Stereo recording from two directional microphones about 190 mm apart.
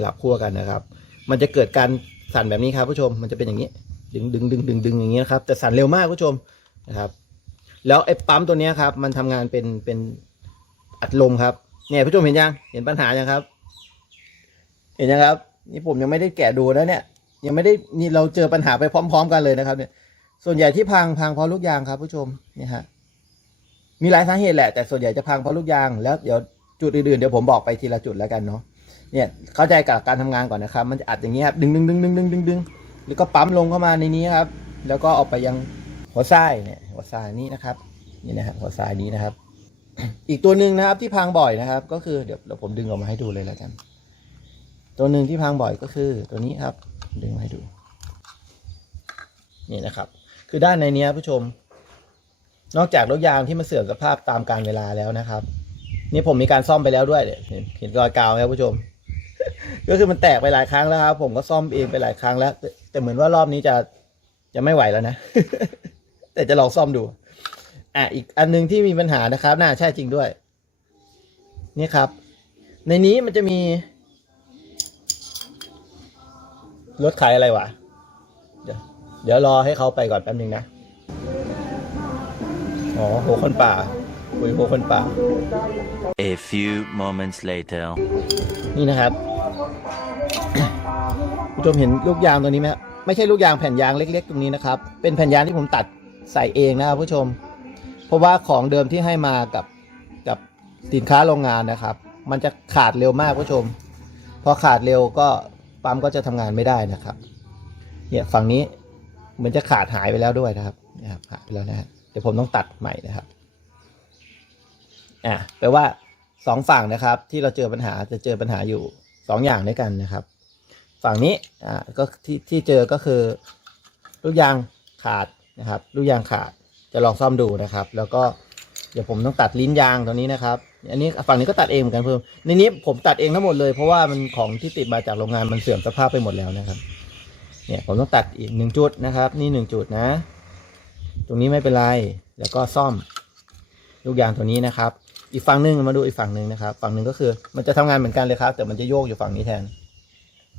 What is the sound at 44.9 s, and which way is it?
Speech, 25° left (ahead or behind).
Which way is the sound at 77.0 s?
25° left (ahead or behind).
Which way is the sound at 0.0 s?
35° left (ahead or behind).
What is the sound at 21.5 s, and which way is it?
Speech, 25° left (ahead or behind).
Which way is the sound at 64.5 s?
30° left (ahead or behind).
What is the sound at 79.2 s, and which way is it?
Speech, 25° left (ahead or behind).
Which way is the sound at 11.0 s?
40° left (ahead or behind).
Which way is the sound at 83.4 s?
30° left (ahead or behind).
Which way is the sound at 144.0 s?
25° left (ahead or behind).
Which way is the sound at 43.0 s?
25° left (ahead or behind).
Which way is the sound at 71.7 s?
35° left (ahead or behind).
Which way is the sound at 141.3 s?
25° left (ahead or behind).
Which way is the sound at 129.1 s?
20° left (ahead or behind).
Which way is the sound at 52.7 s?
30° left (ahead or behind).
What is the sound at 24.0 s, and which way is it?
Speech, 25° left (ahead or behind).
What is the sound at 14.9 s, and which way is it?
Speech, 30° left (ahead or behind).